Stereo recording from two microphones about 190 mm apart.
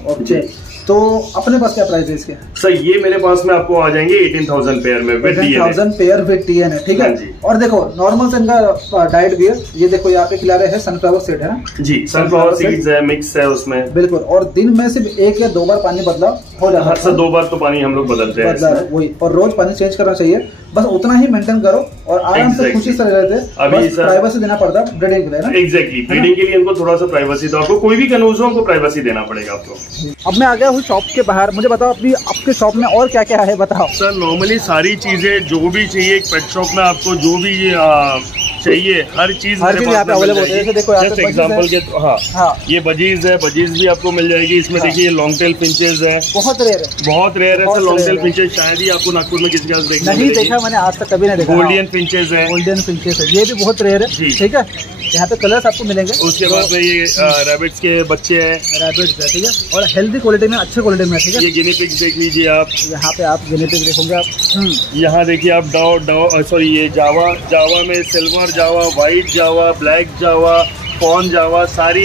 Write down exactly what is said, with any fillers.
Okay, तो अपने पास क्या प्राइस है इसके? सर ये मेरे पास में आपको आ जाएंगे अठारह हज़ार पेयर में विद टी एन है, पेयर विद टी एन है, ठीक है। और देखो नॉर्मल से इनका डाइट भी है, ये देखो यहाँ पे खिला रहे हैं सनफ्लावर सीड है ना जी, सनफ्लावर सीड्स है, मिक्स है उसमें बिल्कुल। और दिन में सिर्फ एक या दो बार पानी बदला हो जाता है सर, दो बार तो पानी हम लोग बदलते हैं वही, और रोज पानी चेंज करना चाहिए, बस उतना ही मेंटेन करो और आराम से खुशी से रहते हैं। अभी प्राइवेसी देना पड़ता है ब्रीडिंग के लिए ना, एग्जैक्टली ब्रीडिंग के लिए इनको थोड़ा सा प्राइवेसी दो, आपको कोई भी कन्वर्स हो उनको प्राइवेसी देना पड़ेगा आपको। अब मैं आ गया हूँ शॉप के बाहर, मुझे बताओ अपनी आपके शॉप में और क्या क्या है बताओ। सर नॉर्मली सारी चीजें जो भी चाहिए एक पेट शॉप में आपको जो भी आ, चाहिए हर चीज हर चीज यहाँ पे अवेलेबल होती है। देखो जस्ट एग्जांपल के हाँ, हाँ ये बजीज है, बजीज भी आपको मिल जाएगी इसमें। हाँ। देखिए लॉन्ग टेल फिंचेस है, बहुत रेयर है, बहुत रेयर है सर लॉन्ग टेल फिंचेस, शायद ही आपको नागपुर में किसी के पास देखने नहीं देखा मैंने आज तक कभी नहीं देखा। गोल्डन फिंचेस है, गोल्डन फिंचेस है, ये भी बहुत रेयर है, ठीक है। यहाँ पे कलर्स आपको मिलेंगे। उसके बाद में ये रैबिट्स के बच्चे हैं, रैबिट्स है, ठीक है, और हेल्दी क्वालिटी में, अच्छे क्वालिटी में, ठीक है। ये गिनी पिग्स देख लीजिए आप, यहाँ पे आप गिनी पिग देखोगे आप। यहाँ देखिए आप डाउ डाउ सॉरी ये जावा, जावा में सिल्वर जावा, व्हाइट जावा, ब्लैक जावा, कॉर्न जावा, सारी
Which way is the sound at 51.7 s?
35° right (ahead or behind).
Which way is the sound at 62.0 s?
25° right (ahead or behind).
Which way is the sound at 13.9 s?
25° left (ahead or behind).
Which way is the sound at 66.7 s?
35° right (ahead or behind).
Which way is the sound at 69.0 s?
25° right (ahead or behind).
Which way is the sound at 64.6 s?
55° right (ahead or behind).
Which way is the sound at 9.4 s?
20° right (ahead or behind).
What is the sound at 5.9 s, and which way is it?
Speech, 15° left (ahead or behind).